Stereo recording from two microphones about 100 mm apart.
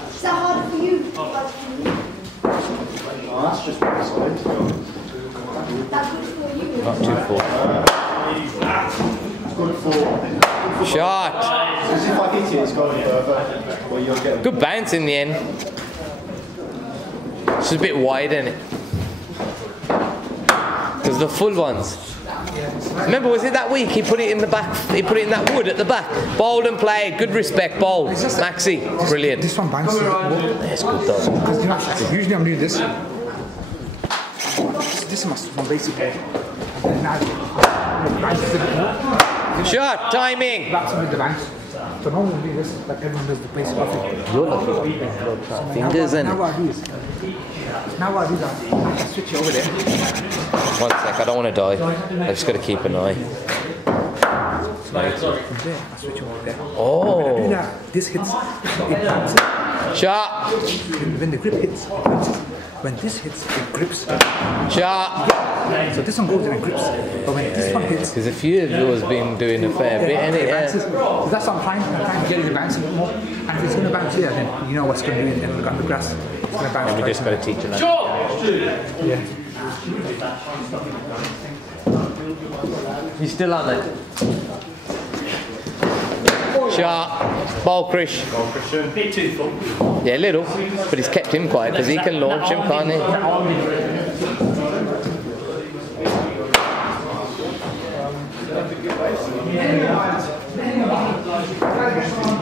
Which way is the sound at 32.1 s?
35° right (ahead or behind).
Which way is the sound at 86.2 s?
5° right (ahead or behind).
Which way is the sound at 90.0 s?
10° right (ahead or behind).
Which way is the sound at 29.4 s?
35° right (ahead or behind).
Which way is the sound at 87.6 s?
10° right (ahead or behind).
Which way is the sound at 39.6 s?
5° right (ahead or behind).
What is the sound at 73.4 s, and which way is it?
A woman's voice, 30° left (ahead or behind).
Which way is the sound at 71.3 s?
25° left (ahead or behind).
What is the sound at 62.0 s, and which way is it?
Speech, centre (ahead or behind).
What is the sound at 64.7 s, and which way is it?
Speech, 5° right (ahead or behind).